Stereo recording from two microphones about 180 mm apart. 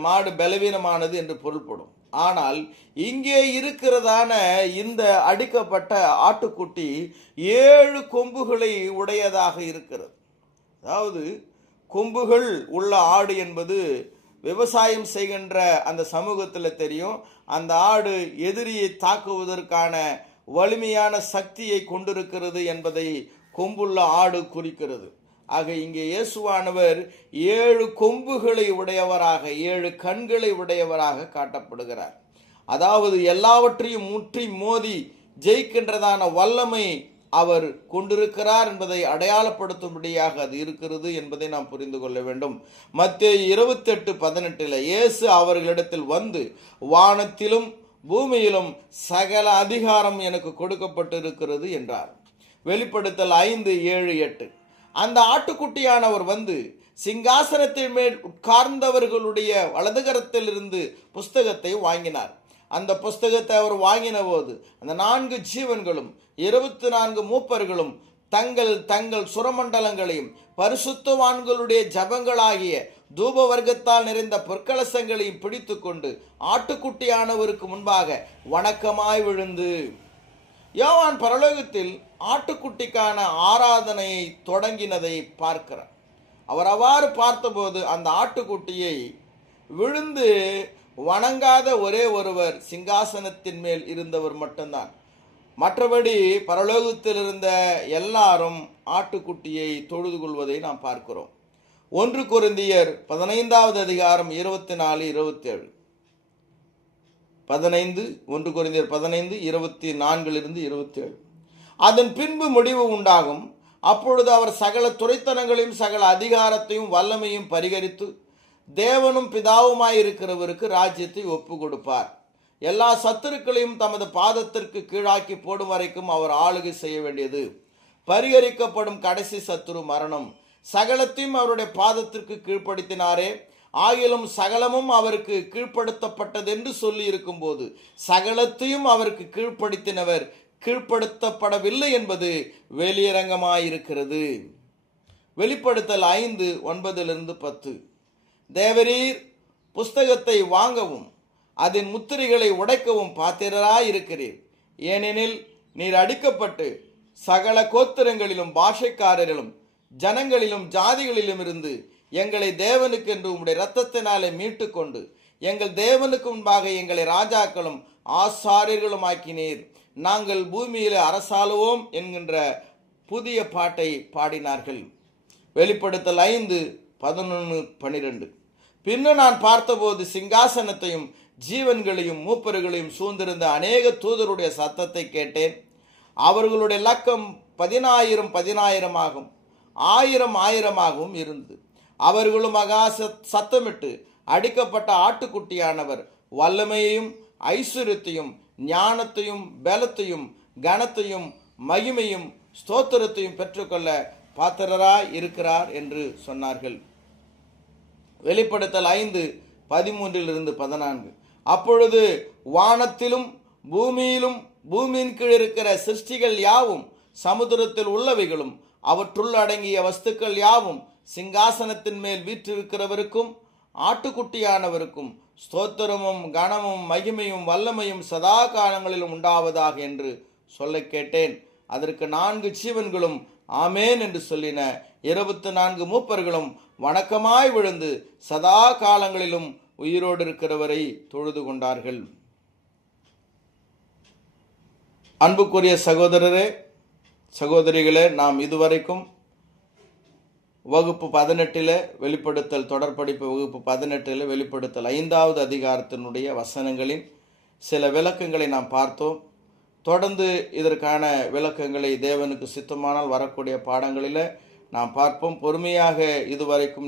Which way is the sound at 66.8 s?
35° left (ahead or behind).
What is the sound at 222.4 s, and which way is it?
A man's voice, 30° left (ahead or behind).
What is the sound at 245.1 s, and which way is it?
Speech, 30° left (ahead or behind).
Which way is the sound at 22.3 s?
35° left (ahead or behind).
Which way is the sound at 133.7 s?
30° left (ahead or behind).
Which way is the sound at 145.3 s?
30° left (ahead or behind).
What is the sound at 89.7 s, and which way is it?
Speech, 30° left (ahead or behind).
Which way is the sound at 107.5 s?
35° left (ahead or behind).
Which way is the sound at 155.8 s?
35° left (ahead or behind).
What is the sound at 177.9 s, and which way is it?
A man's voice, 30° left (ahead or behind).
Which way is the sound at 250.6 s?
35° left (ahead or behind).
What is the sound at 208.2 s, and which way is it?
A man's voice, 30° left (ahead or behind).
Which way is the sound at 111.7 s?
30° left (ahead or behind).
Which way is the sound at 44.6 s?
30° left (ahead or behind).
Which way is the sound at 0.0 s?
35° left (ahead or behind).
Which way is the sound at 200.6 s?
30° left (ahead or behind).